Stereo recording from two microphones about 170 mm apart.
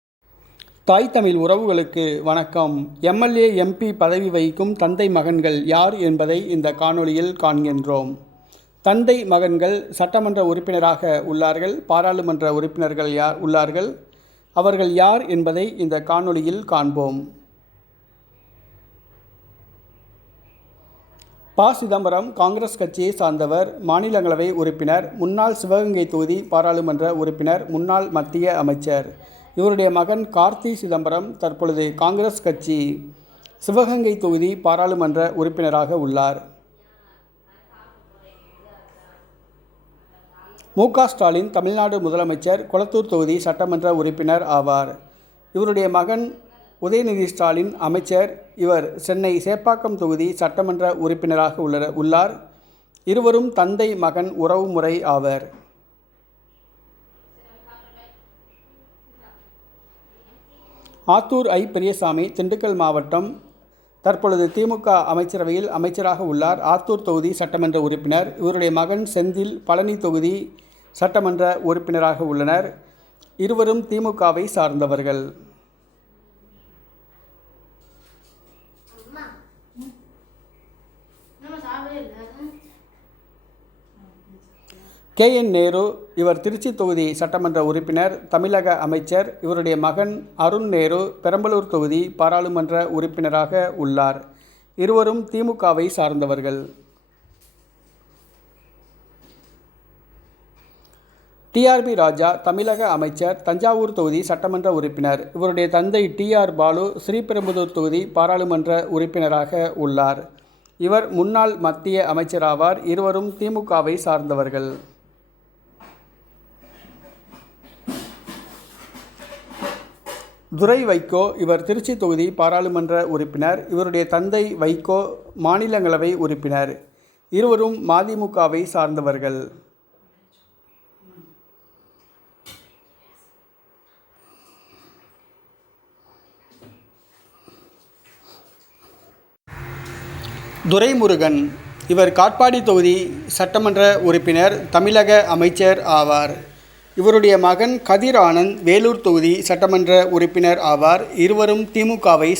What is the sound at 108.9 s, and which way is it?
Speech, 30° right (ahead or behind).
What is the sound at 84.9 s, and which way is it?
Speech, 25° right (ahead or behind).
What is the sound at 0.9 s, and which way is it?
A man's voice, 35° right (ahead or behind).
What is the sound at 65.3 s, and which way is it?
Speech, 20° right (ahead or behind).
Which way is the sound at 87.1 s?
20° right (ahead or behind).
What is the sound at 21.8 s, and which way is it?
A man's voice, 30° right (ahead or behind).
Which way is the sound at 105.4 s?
35° right (ahead or behind).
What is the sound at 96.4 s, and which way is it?
Speech, 20° right (ahead or behind).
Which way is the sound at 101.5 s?
25° right (ahead or behind).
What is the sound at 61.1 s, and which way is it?
Speech, 35° right (ahead or behind).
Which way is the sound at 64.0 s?
25° right (ahead or behind).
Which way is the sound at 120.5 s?
15° right (ahead or behind).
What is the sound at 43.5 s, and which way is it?
A man's voice, 25° right (ahead or behind).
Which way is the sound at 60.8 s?
20° right (ahead or behind).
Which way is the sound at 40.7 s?
25° right (ahead or behind).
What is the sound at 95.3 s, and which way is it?
Speech, 20° right (ahead or behind).